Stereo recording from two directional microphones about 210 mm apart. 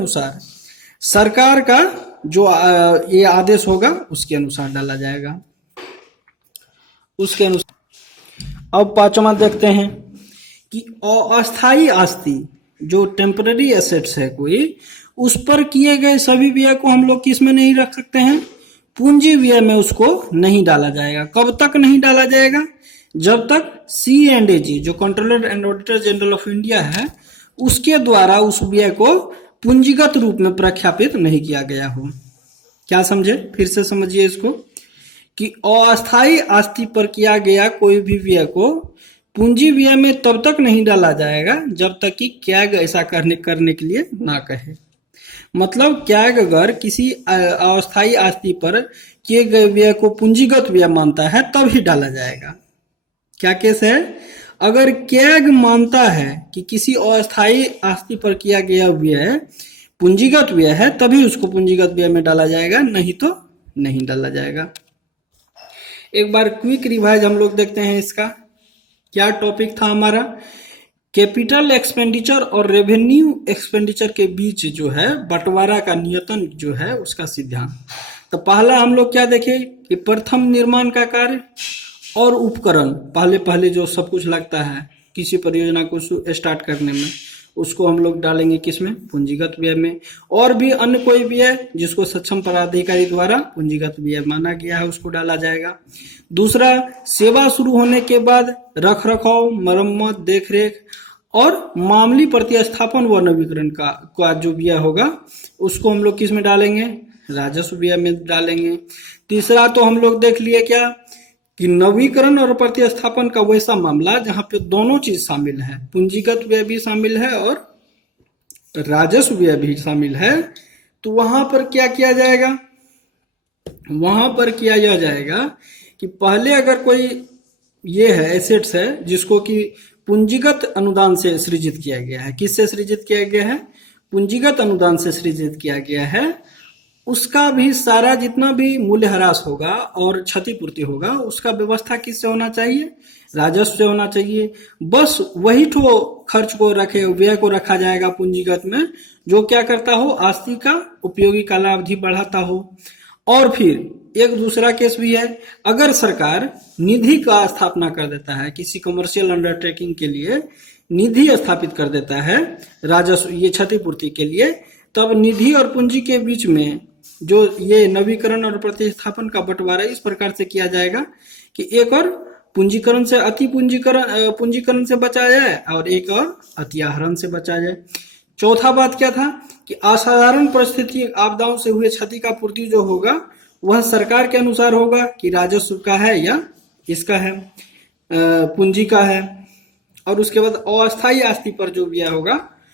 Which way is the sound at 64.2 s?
50° right (ahead or behind).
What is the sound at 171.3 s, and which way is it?
Speech, 55° right (ahead or behind).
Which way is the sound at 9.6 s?
25° right (ahead or behind).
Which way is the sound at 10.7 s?
55° right (ahead or behind).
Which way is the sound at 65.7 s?
50° right (ahead or behind).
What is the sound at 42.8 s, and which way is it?
Speech, 50° right (ahead or behind).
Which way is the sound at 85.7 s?
55° right (ahead or behind).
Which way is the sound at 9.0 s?
10° right (ahead or behind).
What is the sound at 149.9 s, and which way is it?
A man's voice, 55° right (ahead or behind).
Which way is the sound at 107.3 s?
55° right (ahead or behind).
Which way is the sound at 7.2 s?
40° right (ahead or behind).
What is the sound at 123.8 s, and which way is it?
Speech, 50° right (ahead or behind).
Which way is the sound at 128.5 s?
50° right (ahead or behind).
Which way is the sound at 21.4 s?
50° right (ahead or behind).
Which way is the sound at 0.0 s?
50° right (ahead or behind).